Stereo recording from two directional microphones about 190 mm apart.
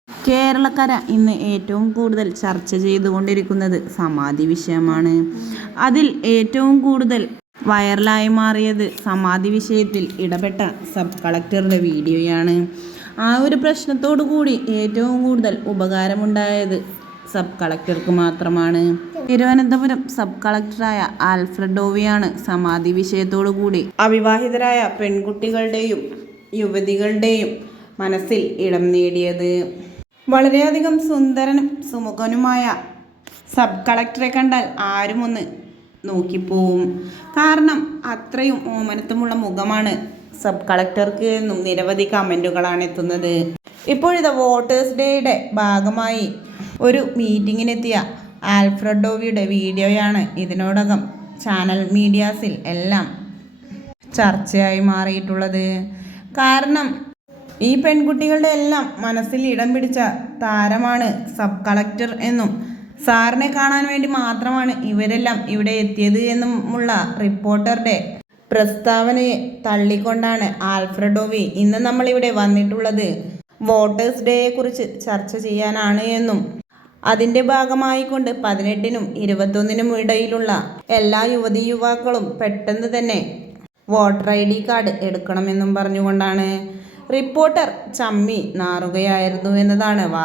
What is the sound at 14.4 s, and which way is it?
Speech, 20° left (ahead or behind).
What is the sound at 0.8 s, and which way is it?
A woman's voice, 25° right (ahead or behind).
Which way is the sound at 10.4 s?
30° right (ahead or behind).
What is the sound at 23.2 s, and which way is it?
A woman's voice, centre (ahead or behind).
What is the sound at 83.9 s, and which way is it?
A woman's voice, 15° right (ahead or behind).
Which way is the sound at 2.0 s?
20° right (ahead or behind).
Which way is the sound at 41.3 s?
10° right (ahead or behind).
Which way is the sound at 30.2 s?
15° right (ahead or behind).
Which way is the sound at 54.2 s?
10° right (ahead or behind).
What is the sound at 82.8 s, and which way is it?
A woman's voice, centre (ahead or behind).